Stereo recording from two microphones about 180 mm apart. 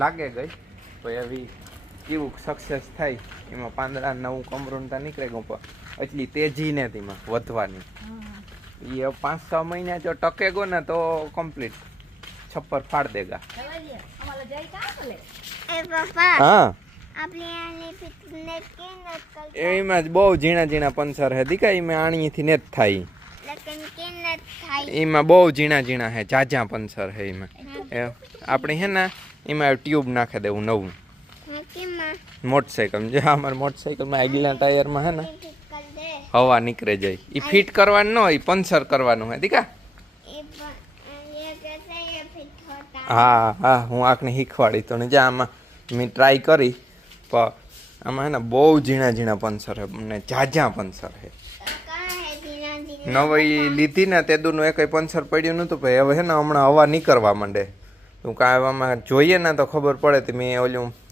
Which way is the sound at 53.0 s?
5° right (ahead or behind).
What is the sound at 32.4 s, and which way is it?
Speech, 10° right (ahead or behind).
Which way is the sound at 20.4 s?
10° right (ahead or behind).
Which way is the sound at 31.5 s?
40° left (ahead or behind).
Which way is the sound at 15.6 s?
10° left (ahead or behind).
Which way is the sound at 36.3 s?
Centre (ahead or behind).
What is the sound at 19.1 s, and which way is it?
Speech, 10° right (ahead or behind).